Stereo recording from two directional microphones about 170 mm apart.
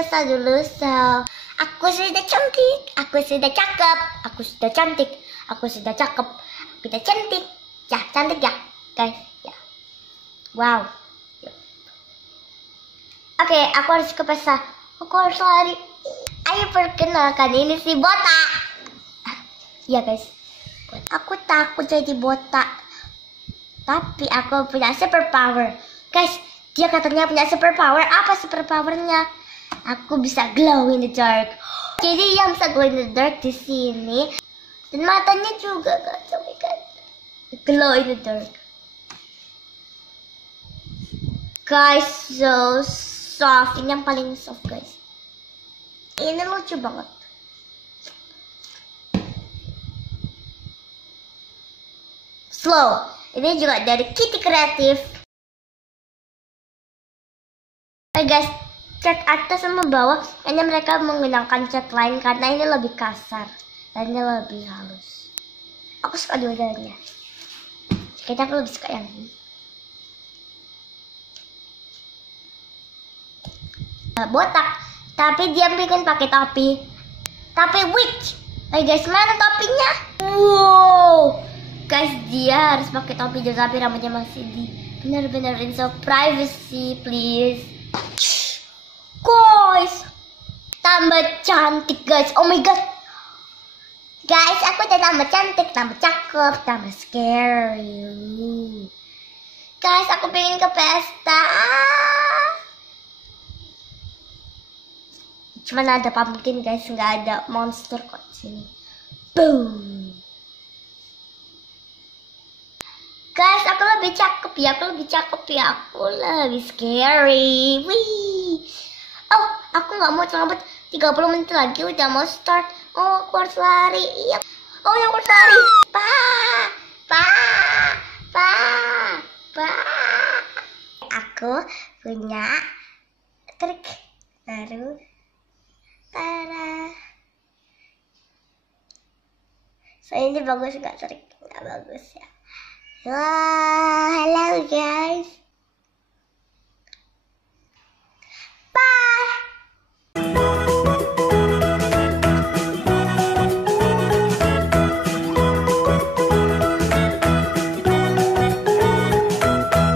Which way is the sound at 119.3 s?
5° right (ahead or behind).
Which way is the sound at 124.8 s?
15° left (ahead or behind).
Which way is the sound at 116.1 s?
25° right (ahead or behind).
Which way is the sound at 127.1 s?
5° left (ahead or behind).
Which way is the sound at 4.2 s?
20° right (ahead or behind).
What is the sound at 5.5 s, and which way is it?
A woman's voice, 10° right (ahead or behind).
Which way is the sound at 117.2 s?
35° right (ahead or behind).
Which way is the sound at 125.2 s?
Centre (ahead or behind).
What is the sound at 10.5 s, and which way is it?
Speech, centre (ahead or behind).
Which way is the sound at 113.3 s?
5° right (ahead or behind).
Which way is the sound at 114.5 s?
25° right (ahead or behind).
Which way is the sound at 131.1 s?
Centre (ahead or behind).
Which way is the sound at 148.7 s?
Centre (ahead or behind).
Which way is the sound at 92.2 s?
5° right (ahead or behind).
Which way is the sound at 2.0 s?
30° right (ahead or behind).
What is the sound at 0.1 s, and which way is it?
A child's voice, 5° right (ahead or behind).